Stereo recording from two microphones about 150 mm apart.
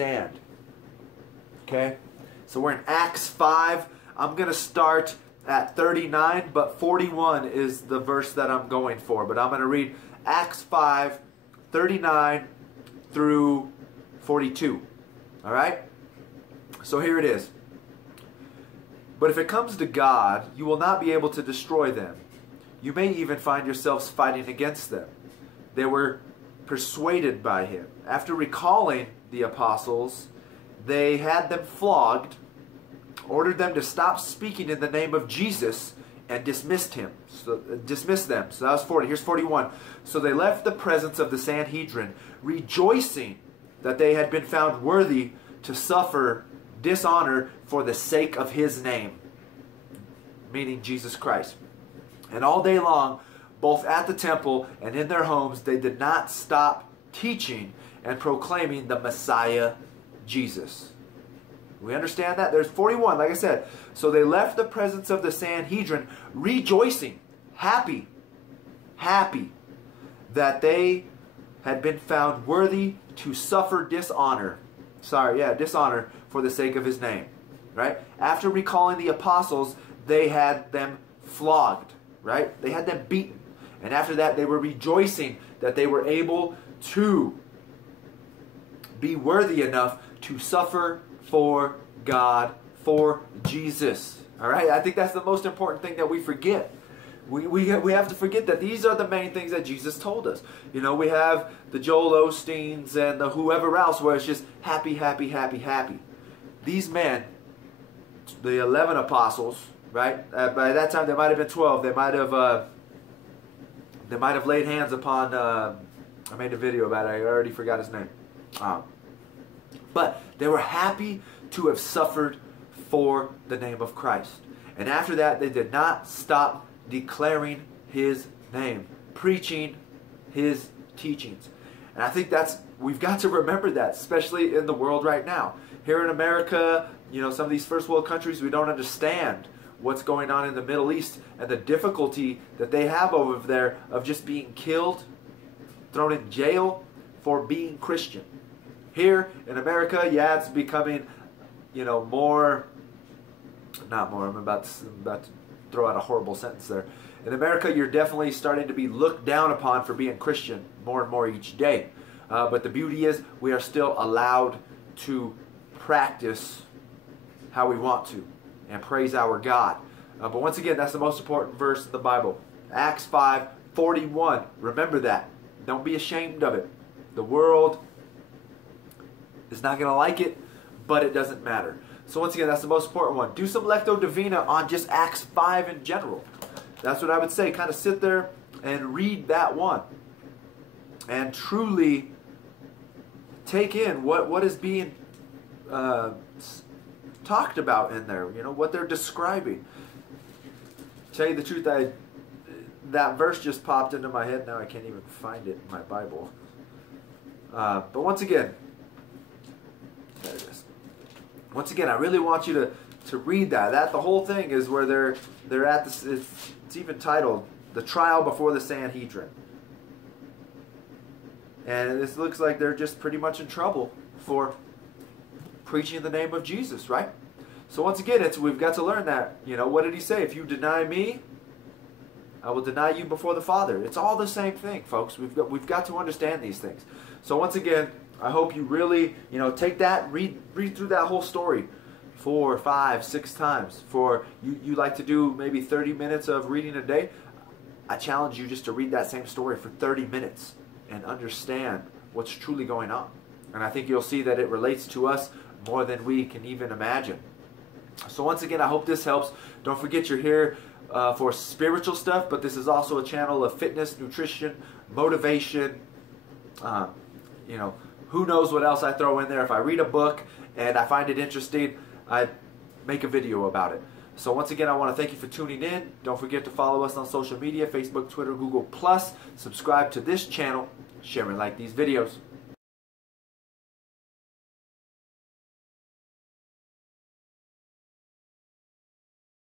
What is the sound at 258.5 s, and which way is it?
Speech, 5° left (ahead or behind).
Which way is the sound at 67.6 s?
5° left (ahead or behind).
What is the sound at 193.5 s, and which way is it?
Speech, 5° left (ahead or behind).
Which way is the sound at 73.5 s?
5° left (ahead or behind).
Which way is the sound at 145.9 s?
5° left (ahead or behind).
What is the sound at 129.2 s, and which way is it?
Speech, 5° left (ahead or behind).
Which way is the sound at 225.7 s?
5° left (ahead or behind).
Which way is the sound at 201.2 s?
10° left (ahead or behind).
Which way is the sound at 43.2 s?
10° left (ahead or behind).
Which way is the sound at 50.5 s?
5° left (ahead or behind).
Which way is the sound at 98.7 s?
Centre (ahead or behind).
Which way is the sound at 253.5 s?
5° left (ahead or behind).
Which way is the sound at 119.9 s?
5° left (ahead or behind).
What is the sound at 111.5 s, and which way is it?
Speech, 5° left (ahead or behind).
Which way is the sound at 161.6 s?
5° left (ahead or behind).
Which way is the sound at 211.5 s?
10° left (ahead or behind).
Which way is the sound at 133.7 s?
5° left (ahead or behind).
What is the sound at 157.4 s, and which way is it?
Speech, 5° left (ahead or behind).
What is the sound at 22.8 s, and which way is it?
Speech, 5° left (ahead or behind).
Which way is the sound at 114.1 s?
5° left (ahead or behind).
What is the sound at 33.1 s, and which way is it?
Speech, 5° left (ahead or behind).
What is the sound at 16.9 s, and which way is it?
Speech, 5° left (ahead or behind).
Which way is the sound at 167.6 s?
5° left (ahead or behind).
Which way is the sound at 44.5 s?
5° left (ahead or behind).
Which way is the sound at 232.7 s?
Centre (ahead or behind).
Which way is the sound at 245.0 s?
5° left (ahead or behind).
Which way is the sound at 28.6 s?
5° left (ahead or behind).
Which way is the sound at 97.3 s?
20° left (ahead or behind).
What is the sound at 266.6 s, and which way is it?
Speech, 5° left (ahead or behind).